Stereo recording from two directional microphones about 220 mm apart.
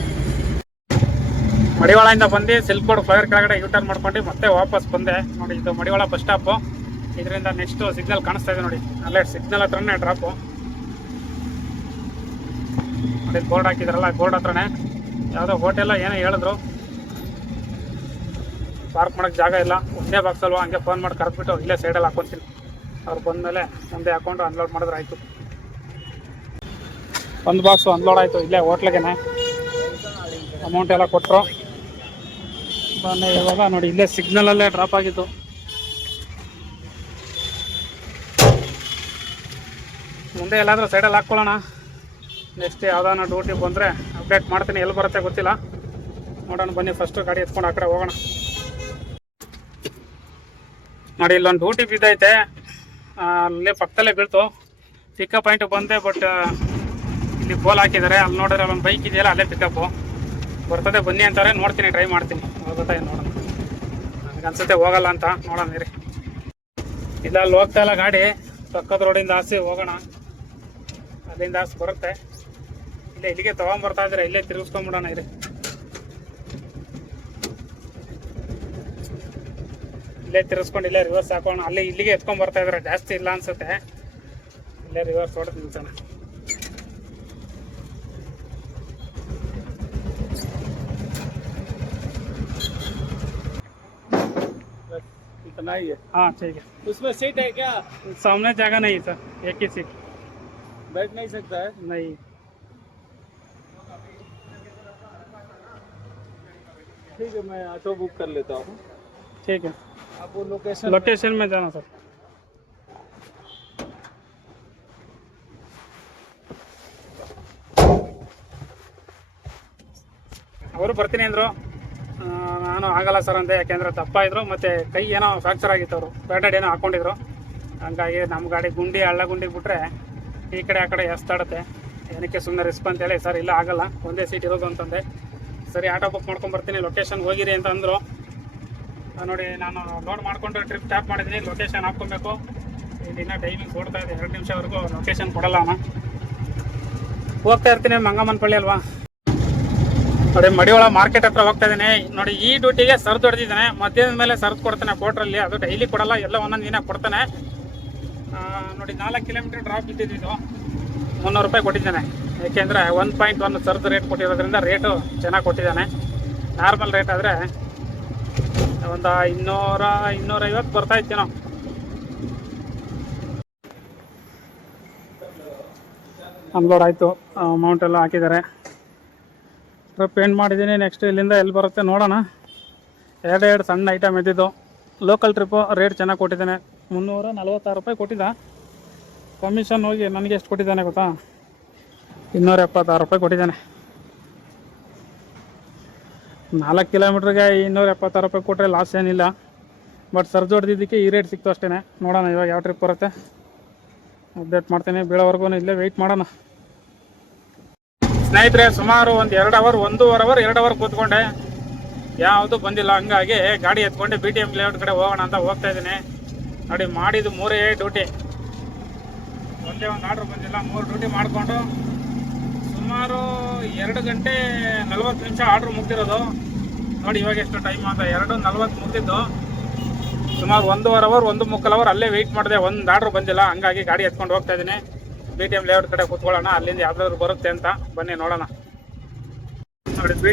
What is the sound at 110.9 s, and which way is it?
Speech, 40° right (ahead or behind).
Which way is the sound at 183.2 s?
10° left (ahead or behind).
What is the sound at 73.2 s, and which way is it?
Speech, 10° right (ahead or behind).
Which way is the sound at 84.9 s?
25° right (ahead or behind).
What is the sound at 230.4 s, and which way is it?
Speech, 10° right (ahead or behind).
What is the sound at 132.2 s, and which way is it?
Speech, 10° right (ahead or behind).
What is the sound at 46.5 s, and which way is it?
Speech, 15° right (ahead or behind).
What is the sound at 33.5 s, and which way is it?
Speech, 25° right (ahead or behind).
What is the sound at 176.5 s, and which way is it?
Speech, 15° left (ahead or behind).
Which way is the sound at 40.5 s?
10° right (ahead or behind).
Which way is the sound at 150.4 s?
5° left (ahead or behind).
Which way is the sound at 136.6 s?
20° right (ahead or behind).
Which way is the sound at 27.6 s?
10° right (ahead or behind).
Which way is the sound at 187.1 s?
30° left (ahead or behind).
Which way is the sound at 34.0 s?
10° right (ahead or behind).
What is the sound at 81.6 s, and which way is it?
Speech, 10° right (ahead or behind).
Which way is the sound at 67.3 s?
15° left (ahead or behind).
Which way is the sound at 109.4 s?
35° right (ahead or behind).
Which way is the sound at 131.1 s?
Centre (ahead or behind).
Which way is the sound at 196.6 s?
25° left (ahead or behind).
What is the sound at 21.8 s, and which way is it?
Speech, centre (ahead or behind).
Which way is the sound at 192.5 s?
30° left (ahead or behind).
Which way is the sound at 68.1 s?
20° right (ahead or behind).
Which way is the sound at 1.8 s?
Centre (ahead or behind).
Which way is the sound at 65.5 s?
5° right (ahead or behind).